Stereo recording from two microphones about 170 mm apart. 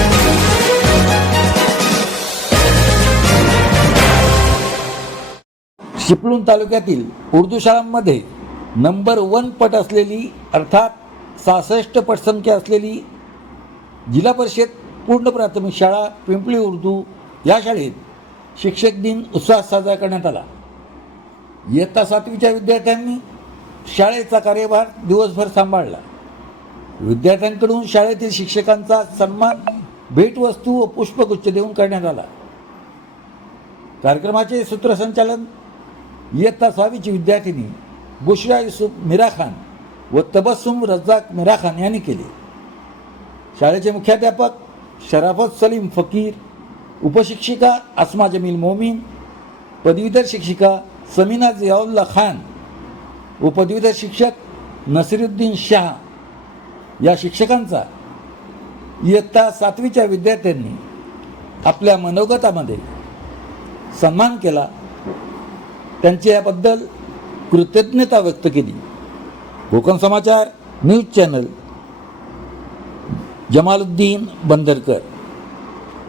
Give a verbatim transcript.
चिपळूण तालुक्यातील उर्दू शाळांमध्ये number one पट असलेली अर्थात सहासष्ट पटसंख्या असलेली जिल्हा परिषद पूर्ण प्राथमिक शाळा पिंपळी उर्दू या शाळेत शिक्षक दिन उत्साहात साजरा करण्यात आला. इयत्ता सातवीच्या विद्यार्थ्यांनी शाळेचा कार्यभार दिवसभर सांभाळला. विद्यार्थ्यांकडून शाळेतील शिक्षकांचा सन्मान भेटवस्तू व पुष्पगुच्छ देऊन करण्यात आला. कार्यक्रमाचे सूत्रसंचालन इयत्ता सहावीची विद्यार्थिनी बुशरा युसुफ मीरा खान व तबस्सुम रज्जाक मीरा खान यांनी केले. शाळेचे मुख्याध्यापक शराफत सलीम फकीर, उपशिक्षिका अस्मा जमील मोमीन, पदवीधर शिक्षिका समीना जियाउल्ला खान व पदवीधर शिक्षक नसीरुद्दीन शाह या शिक्षकांचा इयत्ता सातवीच्या विद्यार्थ्यांनी आपल्या मनोगतामध्ये सन्मान केला. त्यांच्या याबद्दल कृतज्ञता व्यक्त केली. कोकण समाचार न्यूज चॅनल, जमालुद्दीन बंदरकर.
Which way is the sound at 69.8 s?
35° right (ahead or behind).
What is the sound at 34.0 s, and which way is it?
A man's voice, 45° right (ahead or behind).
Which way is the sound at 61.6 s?
45° right (ahead or behind).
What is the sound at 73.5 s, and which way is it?
A man's voice, 30° right (ahead or behind).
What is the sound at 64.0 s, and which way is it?
A man's voice, 45° right (ahead or behind).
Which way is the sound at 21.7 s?
50° right (ahead or behind).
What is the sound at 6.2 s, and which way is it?
A man's voice, 40° right (ahead or behind).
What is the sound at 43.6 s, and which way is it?
A man's voice, 45° right (ahead or behind).